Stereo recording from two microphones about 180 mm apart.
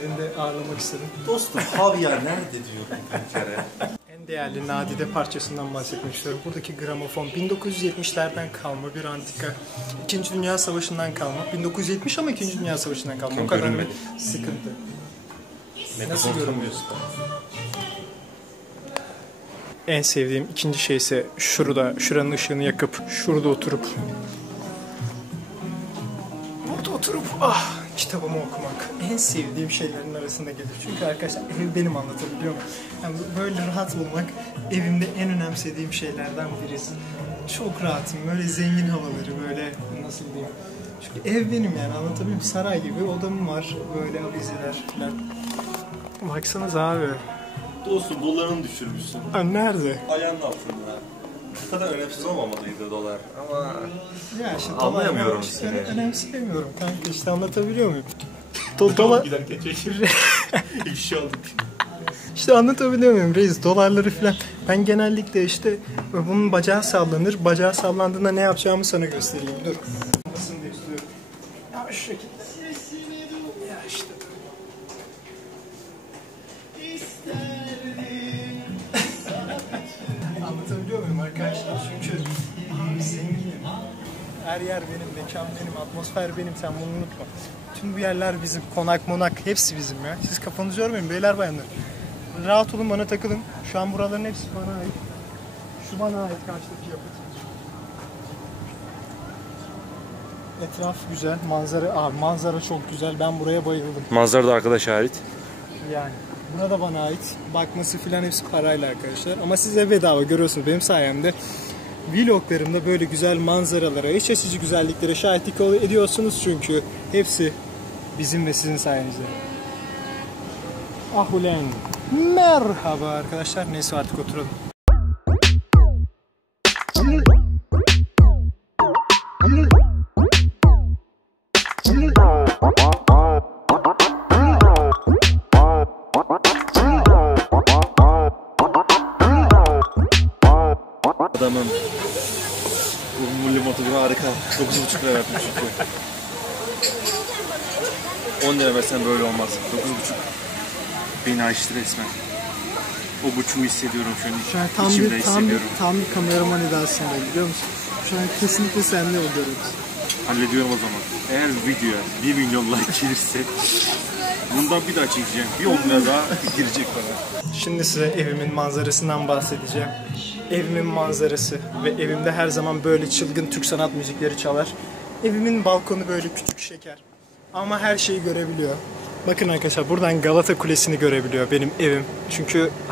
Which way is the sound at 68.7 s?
55° right (ahead or behind).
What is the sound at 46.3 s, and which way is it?
Speech, 10° left (ahead or behind).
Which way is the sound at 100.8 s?
30° left (ahead or behind).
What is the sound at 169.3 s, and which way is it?
A man's voice, 10° left (ahead or behind).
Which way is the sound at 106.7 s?
40° left (ahead or behind).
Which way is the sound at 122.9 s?
Centre (ahead or behind).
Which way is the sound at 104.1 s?
5° right (ahead or behind).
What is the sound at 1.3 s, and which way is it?
Speech, 20° left (ahead or behind).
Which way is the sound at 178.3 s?
20° left (ahead or behind).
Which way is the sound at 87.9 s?
10° left (ahead or behind).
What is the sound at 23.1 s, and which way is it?
Speech, 5° right (ahead or behind).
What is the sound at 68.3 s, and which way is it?
A man's voice, 15° right (ahead or behind).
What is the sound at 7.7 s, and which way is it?
Speech, centre (ahead or behind).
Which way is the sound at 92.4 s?
5° left (ahead or behind).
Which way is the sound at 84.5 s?
10° left (ahead or behind).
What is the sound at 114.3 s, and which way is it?
Speech, 45° left (ahead or behind).